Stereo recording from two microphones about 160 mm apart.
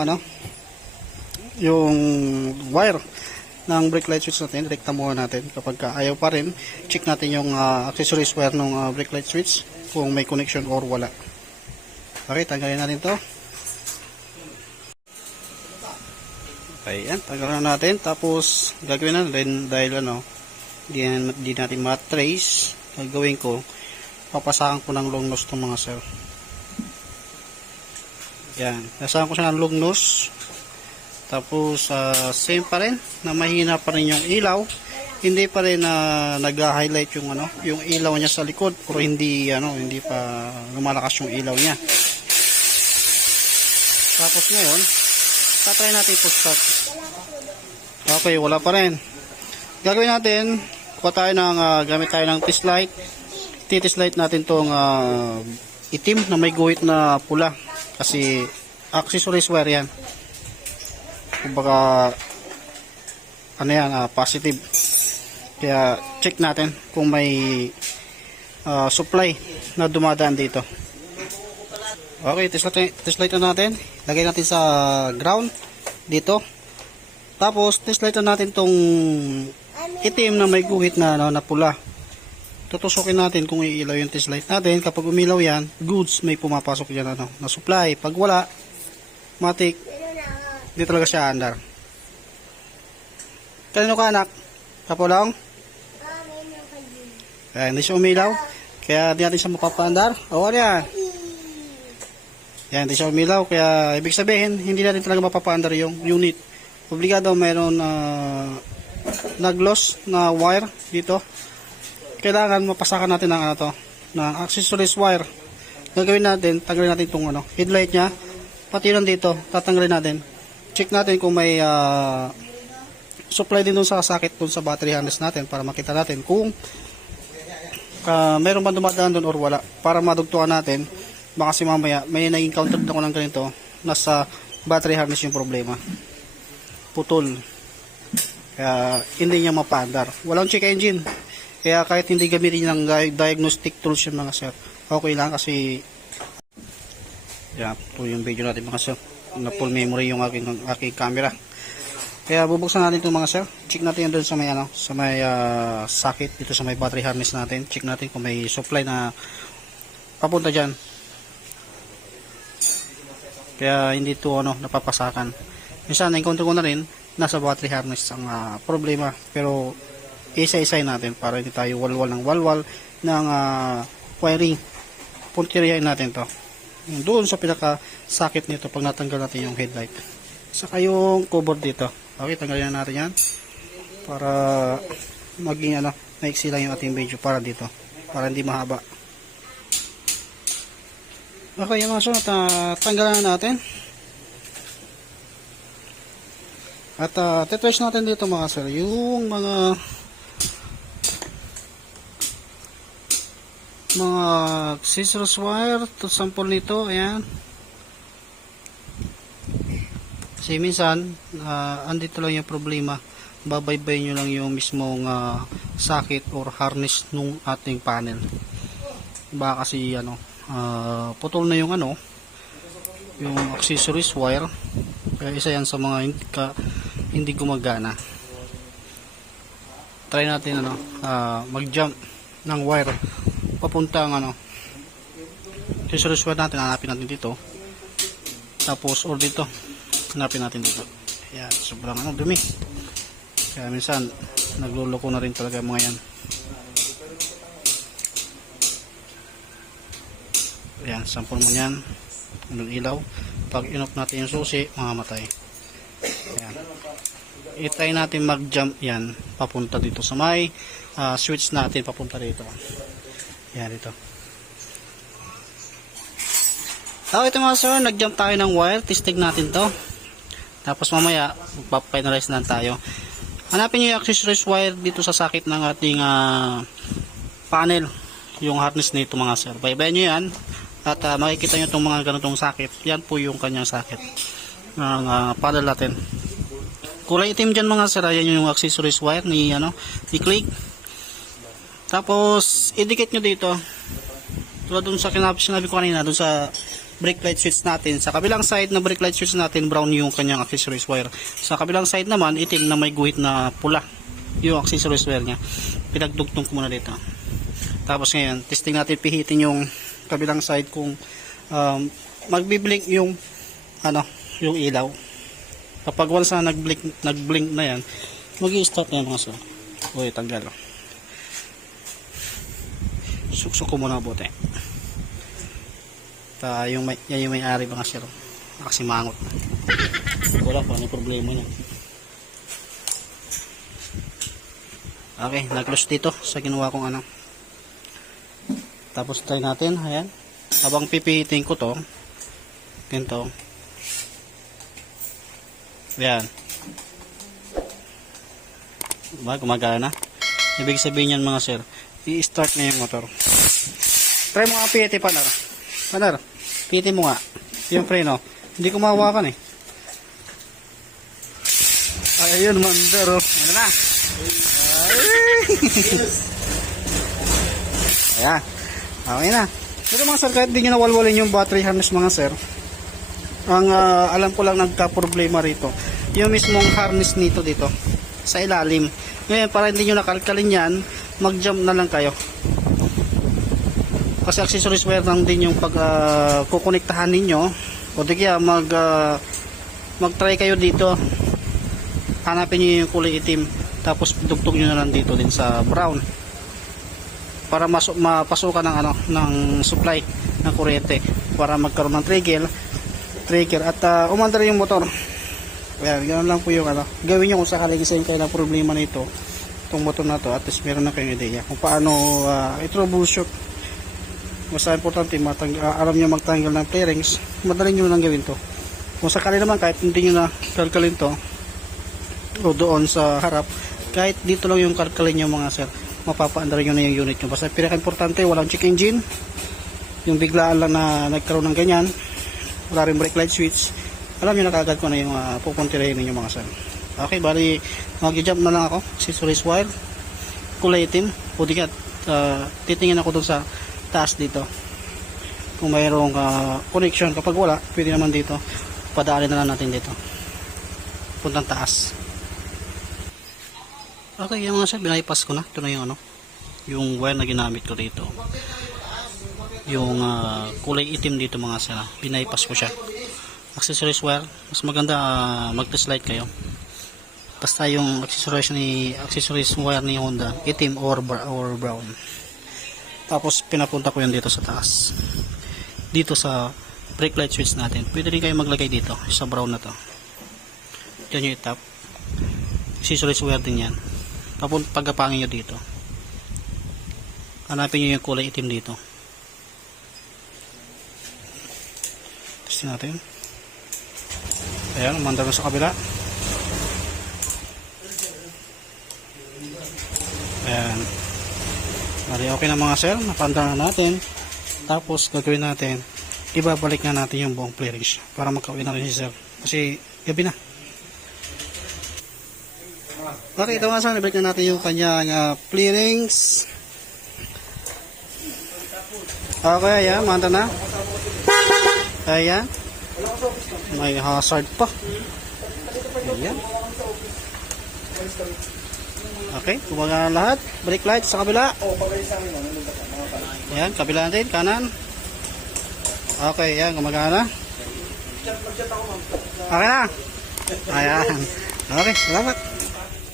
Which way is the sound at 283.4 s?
Centre (ahead or behind).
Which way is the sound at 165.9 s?
10° left (ahead or behind).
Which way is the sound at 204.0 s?
15° left (ahead or behind).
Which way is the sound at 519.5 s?
15° left (ahead or behind).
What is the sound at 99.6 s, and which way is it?
Speech, 35° left (ahead or behind).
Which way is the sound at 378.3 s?
Centre (ahead or behind).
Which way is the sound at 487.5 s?
5° left (ahead or behind).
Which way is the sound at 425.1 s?
10° left (ahead or behind).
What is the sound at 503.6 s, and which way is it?
Speech, 40° left (ahead or behind).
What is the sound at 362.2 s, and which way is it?
Speech, centre (ahead or behind).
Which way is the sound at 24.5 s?
10° left (ahead or behind).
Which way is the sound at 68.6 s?
10° left (ahead or behind).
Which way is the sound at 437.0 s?
5° left (ahead or behind).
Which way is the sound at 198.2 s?
20° left (ahead or behind).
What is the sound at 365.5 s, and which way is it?
Speech, 20° left (ahead or behind).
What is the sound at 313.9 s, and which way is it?
Speech, 5° right (ahead or behind).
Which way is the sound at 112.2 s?
15° left (ahead or behind).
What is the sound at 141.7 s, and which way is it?
Speech, 15° left (ahead or behind).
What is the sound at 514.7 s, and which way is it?
Speech, 10° left (ahead or behind).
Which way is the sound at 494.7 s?
Centre (ahead or behind).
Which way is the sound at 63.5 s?
10° left (ahead or behind).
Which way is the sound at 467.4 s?
5° left (ahead or behind).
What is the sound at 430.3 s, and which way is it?
A man's voice, 15° left (ahead or behind).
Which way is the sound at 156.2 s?
15° left (ahead or behind).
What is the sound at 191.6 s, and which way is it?
Speech, 10° left (ahead or behind).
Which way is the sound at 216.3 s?
10° right (ahead or behind).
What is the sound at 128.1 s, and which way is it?
A man's voice, 10° left (ahead or behind).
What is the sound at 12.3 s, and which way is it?
Speech, 10° left (ahead or behind).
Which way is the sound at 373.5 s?
15° left (ahead or behind).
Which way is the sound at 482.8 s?
Centre (ahead or behind).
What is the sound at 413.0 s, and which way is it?
Speech, 15° left (ahead or behind).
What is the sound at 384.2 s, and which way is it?
Speech, 5° left (ahead or behind).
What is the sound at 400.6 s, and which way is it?
Speech, 10° left (ahead or behind).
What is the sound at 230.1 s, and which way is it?
Speech, 10° left (ahead or behind).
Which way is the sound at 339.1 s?
30° left (ahead or behind).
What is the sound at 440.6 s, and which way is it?
A man's voice, 5° left (ahead or behind).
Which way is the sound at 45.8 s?
Centre (ahead or behind).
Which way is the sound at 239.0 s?
Centre (ahead or behind).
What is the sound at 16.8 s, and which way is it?
Speech, 10° left (ahead or behind).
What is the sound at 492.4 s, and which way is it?
Speech, 10° left (ahead or behind).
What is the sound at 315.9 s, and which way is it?
A man's voice, 5° left (ahead or behind).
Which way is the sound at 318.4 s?
35° left (ahead or behind).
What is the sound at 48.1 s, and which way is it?
Speech, 5° left (ahead or behind).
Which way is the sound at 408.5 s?
15° left (ahead or behind).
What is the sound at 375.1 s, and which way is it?
Speech, 15° left (ahead or behind).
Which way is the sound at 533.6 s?
5° right (ahead or behind).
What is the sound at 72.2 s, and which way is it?
Speech, 10° left (ahead or behind).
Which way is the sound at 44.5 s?
Centre (ahead or behind).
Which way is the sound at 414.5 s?
10° left (ahead or behind).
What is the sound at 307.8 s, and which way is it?
A man's voice, centre (ahead or behind).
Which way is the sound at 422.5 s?
10° left (ahead or behind).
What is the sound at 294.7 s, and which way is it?
Speech, centre (ahead or behind).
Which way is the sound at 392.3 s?
5° left (ahead or behind).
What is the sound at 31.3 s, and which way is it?
Speech, centre (ahead or behind).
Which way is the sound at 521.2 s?
10° left (ahead or behind).